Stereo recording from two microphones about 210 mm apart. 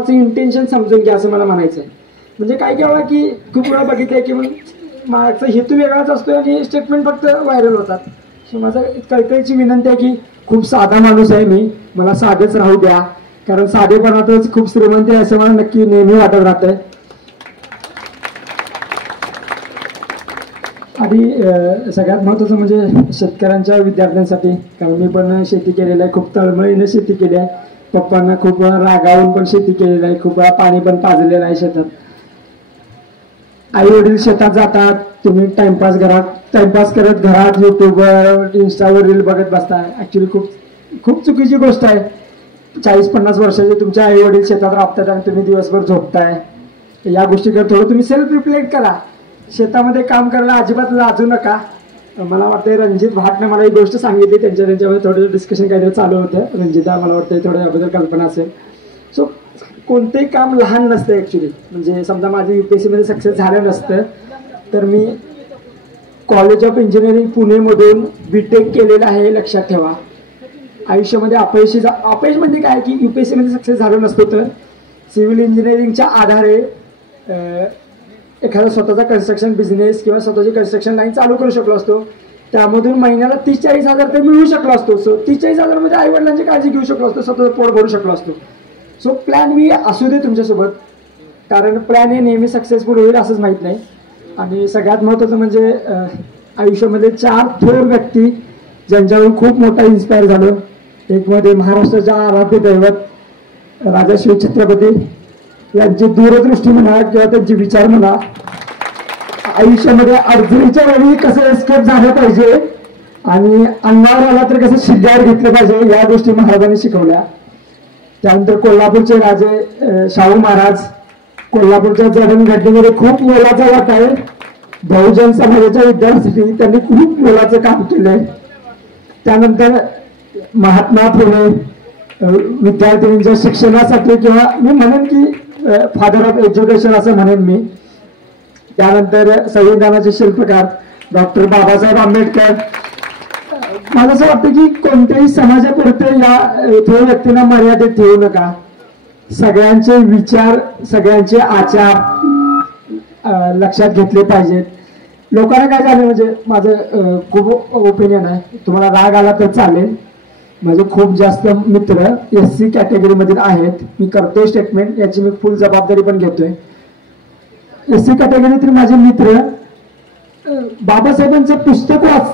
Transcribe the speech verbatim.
Intention समजून घ्या असं मला म्हणायचं आहे. म्हणजे काय काय वेळा की खूप वेळा बघितलंय की मग मागचा हेतू वेगळाच असतो आणि स्टेटमेंट फक्त व्हायरल होतात. सो माझं कळकळीची विनंती आहे की खूप साधा माणूस आहे मी, मला साधेच राहू द्या, कारण साधेपणातच खूप श्रीमंती आहे असं मला नक्की नेहमी वाटत राहतंय. आणि सगळ्यात महत्त्वाचं म्हणजे शेतकऱ्यांच्या विद्यार्थ्यांसाठी, कारण मी पण शेती केलेली आहे, खूप तळमळीने शेती केली आहे, पप्पांना खूप रागावून पण शेती केलेली आहे, खूप पाणी पण पाजलेलं आहे शेतात. आई वडील शेतात जातात, तुम्ही टाइमपास घरात टाइमपास करत घरात युट्यूबवर इंस्टावर रील बघत बसताय. ॲक्च्युली खूप खूप चुकीची गोष्ट आहे. चाळीस पन्नास वर्षाचे तुमचे आई वडील शेतात राबतात आणि तुम्ही दिवसभर झोपताय. या गोष्टीकडे थोडं तुम्ही सेल्फ रिफ्लेक्ट करा. शेतामध्ये काम करायला अजिबात लाजू नका. मला वाटतं रणजित भाटने मला एक गोष्ट सांगितली, त्यांच्या त्यांच्यामध्ये थोडं डिस्कशन काहीतरी चालू होतं. रणजिता मला वाटतं थोडं याबद्दल कल्पना असेल. सो कोणतेही काम लहान नसतं ॲक्च्युली. म्हणजे समजा माझं यू पी एस सीमध्ये सक्सेस झालं नसतं तर मी college of engineering पुणेमधून B take केलेलं आहे, लक्षात ठेवा. आयुष्यामध्ये अपयशी जा अपयश म्हणजे काय की यू पी एस सीमध्ये सक्सेस झालं नसतं तर सिव्हिल इंजिनिअरिंगच्या आधारे एखादा स्वतःचा कन्स्ट्रक्शन बिझनेस किंवा स्वतःची कन्स्ट्रक्शन लाईन चालू करू शकलो असतो. त्यामधून महिन्याला तीस चाळीस हजार तर मिळू शकलो असतो. सो तीस चाळीस हजारमध्ये आई वडिलांची काळजी घेऊ शकलो असतो, स्वतःचं पोट भरू शकलो असतो. सो प्लॅन बी असू दे तुमच्यासोबत, कारण प्लॅन हे नेहमी सक्सेसफुल होईल असंच माहीत नाही. आणि सगळ्यात महत्त्वाचं म्हणजे आयुष्यामध्ये चार थोर व्यक्ती ज्यांच्यावरून खूप मोठा इन्स्पायर झालो. एक मध्ये महाराष्ट्राच्या आराध्य दैवत राजा शिव छत्रपती यांची दूरदृष्टी म्हणा किंवा त्यांचे विचार म्हणा, आयुष्यामध्ये अडचणीच्या वेळी कसं एस्केप झालं पाहिजे आणि अंगावर आला तर कसं शिद्यावर घेतलं पाहिजे, या गोष्टी महाराजांनी शिकवल्या. त्यानंतर कोल्हापूरचे राजे शाहू महाराज, कोल्हापूरच्या जडणघडणीमध्ये खूप मोलाचा वाटा आहे. बहुजन समाजाच्या विद्यार्थ्यांसाठी त्यांनी खूप मोलाचं काम केलंय. त्यानंतर महात्मा फुले विद्यार्थ्यांच्या शिक्षणासाठी, किंवा मी म्हणेन की फादर ऑफ एज्युकेशन असं म्हणेन मी. त्यानंतर संविधानाचे शिल्पकार डॉक्टर बाबासाहेब आंबेडकर. मला असं वाटतं की कोणत्याही समाजापुरते या थोड्या व्यक्तींना मर्यादित ठेवू नका. सगळ्यांचे विचार, सगळ्यांचे आचार लक्षात घेतले पाहिजेत. लोकांना काय झालं, म्हणजे माझं खूप ओपिनियन आहे, तुम्हाला राग आला तर चालेल. माझे खूप जास्त मित्र एस सी कॅटेगरीमधील आहेत. मी करतोय स्टेटमेंट, याची मी फुल जबाबदारी पण घेतोय. एस सी कॅटेगरीतील माझे मित्र बाबासाहेबांचं पुस्तक वाच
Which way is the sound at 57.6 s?
45° right (ahead or behind).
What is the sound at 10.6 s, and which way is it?
Speech, 55° right (ahead or behind).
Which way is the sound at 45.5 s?
45° right (ahead or behind).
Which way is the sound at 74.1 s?
50° right (ahead or behind).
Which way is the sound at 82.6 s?
50° right (ahead or behind).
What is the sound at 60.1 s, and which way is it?
Speech, 50° right (ahead or behind).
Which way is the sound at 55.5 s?
50° right (ahead or behind).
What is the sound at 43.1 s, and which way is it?
Speech, 50° right (ahead or behind).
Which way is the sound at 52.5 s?
50° right (ahead or behind).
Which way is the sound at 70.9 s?
50° right (ahead or behind).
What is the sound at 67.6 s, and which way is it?
A man's voice, 50° right (ahead or behind).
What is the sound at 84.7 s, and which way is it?
A man's voice, 50° right (ahead or behind).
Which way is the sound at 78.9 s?
50° right (ahead or behind).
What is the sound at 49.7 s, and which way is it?
Speech, 50° right (ahead or behind).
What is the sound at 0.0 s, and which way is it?
Speech, 50° right (ahead or behind).